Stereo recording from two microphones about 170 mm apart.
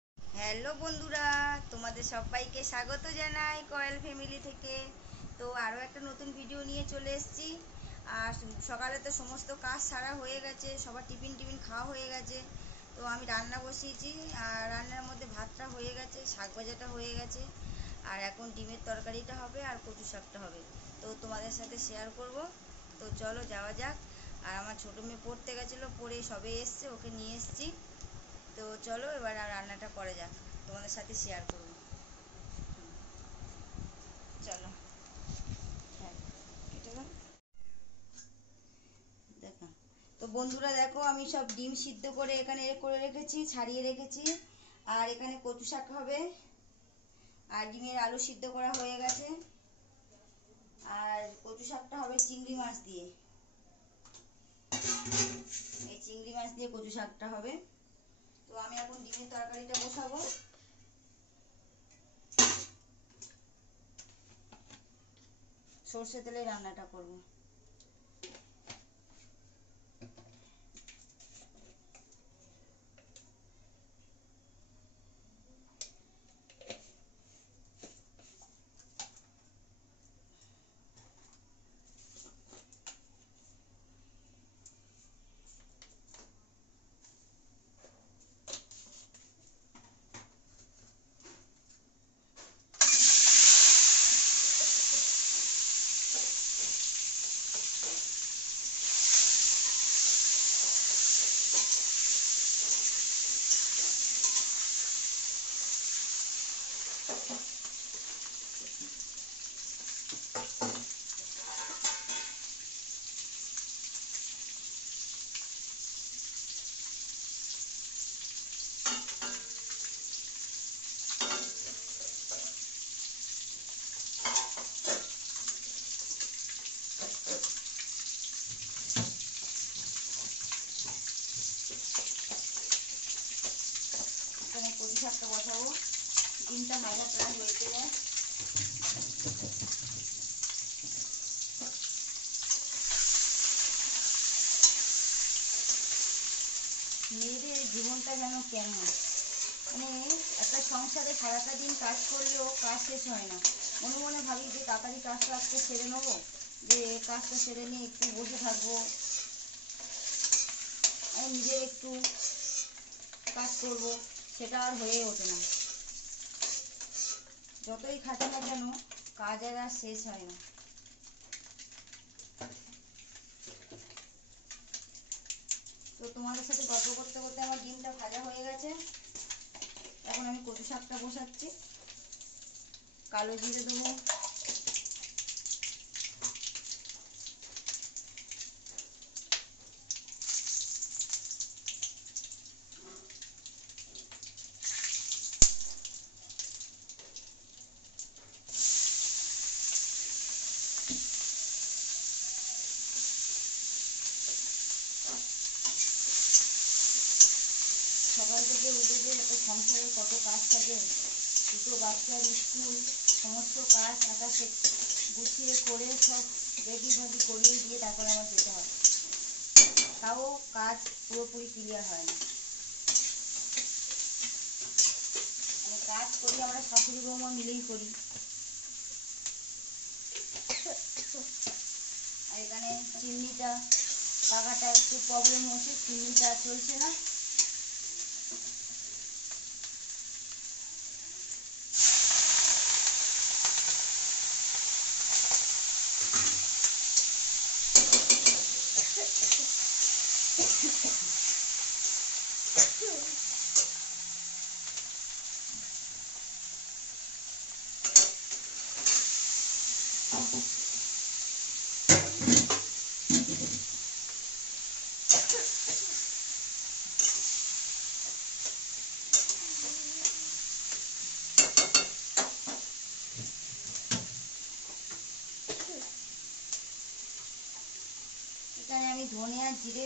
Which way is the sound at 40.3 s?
70° left (ahead or behind).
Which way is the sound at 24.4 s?
10° left (ahead or behind).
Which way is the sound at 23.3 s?
5° left (ahead or behind).